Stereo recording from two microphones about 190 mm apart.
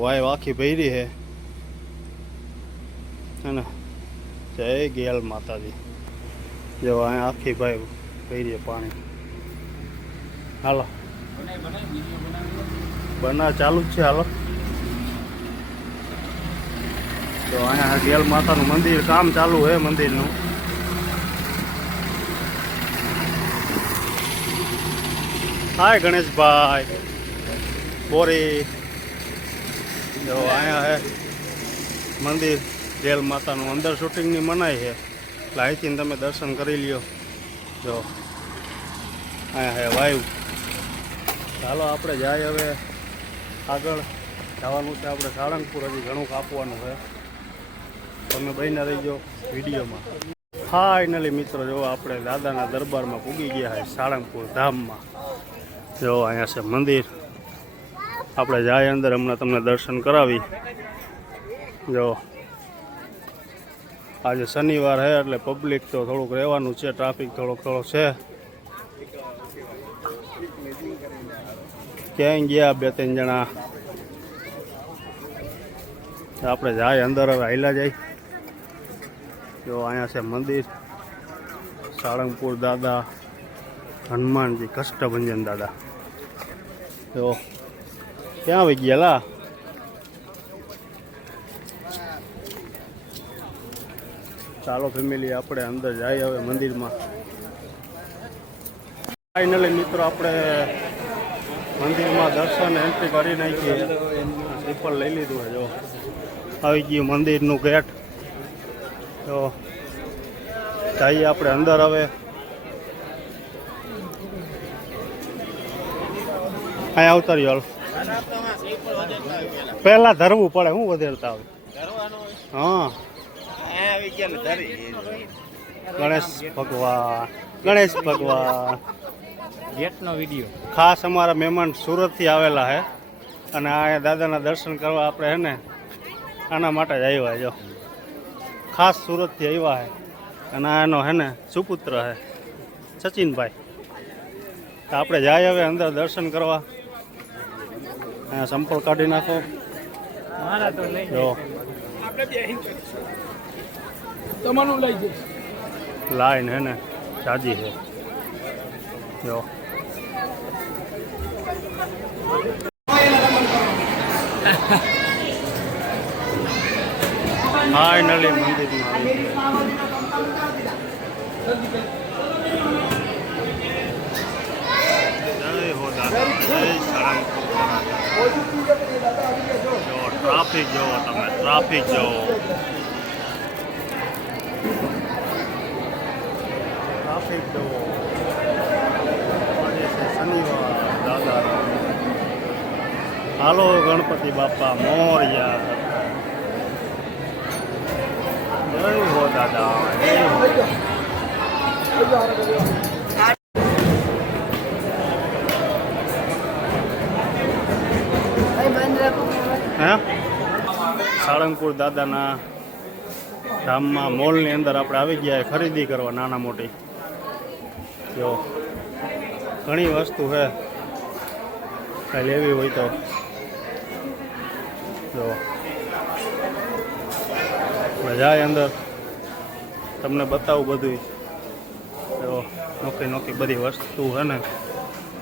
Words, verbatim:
Y આખી ભરી છે હે ને. જય ગેલ માતાજી. જો અહીંયા આખી ભાઈ ભરી પાણી. હાલો બના ચાલુ જ છે. હાલો તો અહીંયા ગેલ માતાનું મંદિર કામ ચાલુ છે મંદિરનું. હાય ગણેશભાઈ બોરી. જો અહીંયા હે મંદિર ગેલ માતાનું. અંદર શૂટિંગની મનાઈ છે એટલે અહીંથી તમે દર્શન કરી લ્યો. જો અહીંયા હે વાયુ. ચાલો આપણે જાય હવે આગળ. જવાનું છે આપણે સાળંગપુર. હજી ઘણું કાપવાનું છે. તમે બહીને રહીજો વિડીયોમાં. ફાઇનલી મિત્રો જો આપણે દાદાના દરબારમાં પૂગી ગયા છે સાળંગપુર ધામમાં. જો અહીંયા છે મંદિર. આપણે જાય અંદર હમણાં તમને દર્શન કરાવી. જો આજે શનિવાર છે એટલે પબ્લિક તો થોડુંક રહેવાનું છે. ટ્રાફિક થોડોક થોડો છે. ક્યાંય ગયા બે ત્રણ જણા. આપણે જાય અંદર હવે હાલ્યા જાય. જો અહીંયા છે મંદિર સાળંગપુર દાદા હનુમાનજી કષ્ટભંજન દાદા. જો ક્યાં આવી ગયા લા. ચાલો ફેમિલી આપણે અંદર જાય હવે મંદિરમાં. ફાઇનલી મિત્રો આપણે મંદિરમાં દર્શન એન્ટ્રી કરી નાખીએ. શ્રીફળ લઈ લીધું છે. જો આવી ગયું મંદિરનું ગેટ. તો જઈએ આપણે અંદર હવે. અહીંયા ઉતાર્યો હાલ. પહેલા ધરવું પડે. શું વધેરતા આવે. હા ગણેશ ભગવાન ગણેશ ભગવાન ગેટનો વિડીયો ખાસ અમારા મહેમાન સુરતથી આવેલા છે અને આ દાદાના દર્શન કરવા આપણે હે ને આના માટે જ આવ્યા. જો ખાસ સુરતથી આવ્યા છે અને આનો હે ને સુપુત્ર છે સચિનભાઈ. તો આપણે જાય હવે અંદર દર્શન કરવા. અહીંયા સંપલ કાઢી નાખો. જો લાઈન હે ને જાજી છે. જો ફાઇનલી મંદિરમાં જય હો દાદા જય સાળંગપુર. જો ટ્રાફિક જોવો તમે ટ્રાફિક જોવો. ટ્રાફિક જોવો. આજે છે શનિવાર દાદા. હાલો ગણપતિ બાપા મોરયા. જય હો દાદા જય હો. હે સાળંગપુર દાદાના ધામમાં મોલની અંદર આપણે આવી ગયા ખરીદી કરવા નાના મોટી. જો ઘણી વસ્તુ છે કાંઈ લેવી હોય તો. જો જાય અંદર તમને બતાવું બધું. જો નોખી નોખી બધી વસ્તુ છે ને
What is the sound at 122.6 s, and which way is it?
Speech, 20° right (ahead or behind).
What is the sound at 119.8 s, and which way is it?
Speech, 5° left (ahead or behind).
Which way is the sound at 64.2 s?
Centre (ahead or behind).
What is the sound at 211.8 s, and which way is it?
Speech, 10° right (ahead or behind).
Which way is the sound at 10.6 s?
30° left (ahead or behind).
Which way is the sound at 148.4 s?
20° right (ahead or behind).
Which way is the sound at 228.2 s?
5° right (ahead or behind).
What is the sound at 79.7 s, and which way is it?
A man's voice, 15° left (ahead or behind).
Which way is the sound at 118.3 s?
40° left (ahead or behind).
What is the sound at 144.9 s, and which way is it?
A man's voice, centre (ahead or behind).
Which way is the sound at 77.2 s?
10° left (ahead or behind).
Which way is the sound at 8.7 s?
15° left (ahead or behind).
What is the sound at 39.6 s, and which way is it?
Speech, centre (ahead or behind).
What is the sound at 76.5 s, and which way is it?
Speech, centre (ahead or behind).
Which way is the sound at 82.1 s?
20° left (ahead or behind).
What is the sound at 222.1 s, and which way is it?
Speech, 15° right (ahead or behind).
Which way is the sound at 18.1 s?
10° left (ahead or behind).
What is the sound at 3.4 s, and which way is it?
Speech, centre (ahead or behind).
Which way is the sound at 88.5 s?
20° right (ahead or behind).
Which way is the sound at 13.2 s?
25° left (ahead or behind).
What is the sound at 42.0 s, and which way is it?
Speech, 20° left (ahead or behind).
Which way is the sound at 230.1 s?
5° right (ahead or behind).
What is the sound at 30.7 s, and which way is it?
Speech, centre (ahead or behind).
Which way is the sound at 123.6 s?
35° left (ahead or behind).